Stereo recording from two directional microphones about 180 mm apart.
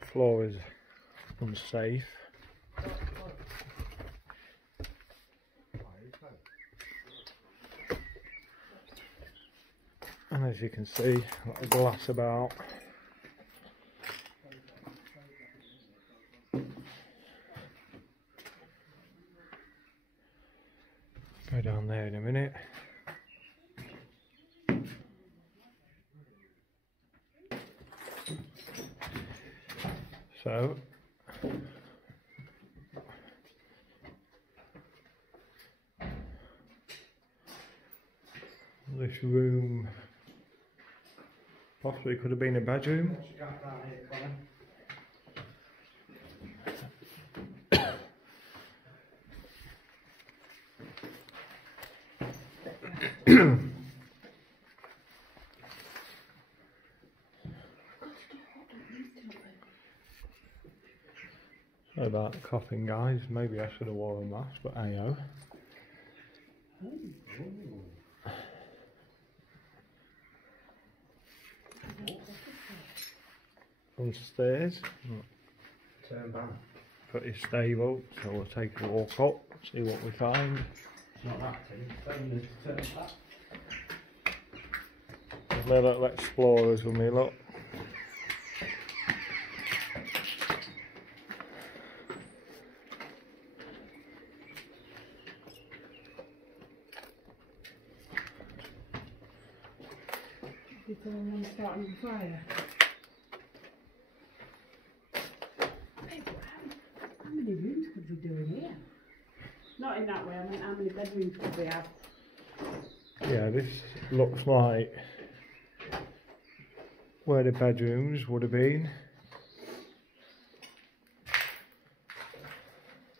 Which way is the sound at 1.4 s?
25° left (ahead or behind).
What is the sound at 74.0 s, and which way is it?
Speech, 10° left (ahead or behind).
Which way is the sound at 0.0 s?
10° left (ahead or behind).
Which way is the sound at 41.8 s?
15° left (ahead or behind).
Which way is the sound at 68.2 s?
35° left (ahead or behind).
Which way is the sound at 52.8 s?
15° left (ahead or behind).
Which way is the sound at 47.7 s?
30° left (ahead or behind).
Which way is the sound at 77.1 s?
10° left (ahead or behind).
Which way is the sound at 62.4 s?
10° left (ahead or behind).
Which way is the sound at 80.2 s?
45° left (ahead or behind).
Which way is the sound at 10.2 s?
20° left (ahead or behind).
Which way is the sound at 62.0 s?
30° left (ahead or behind).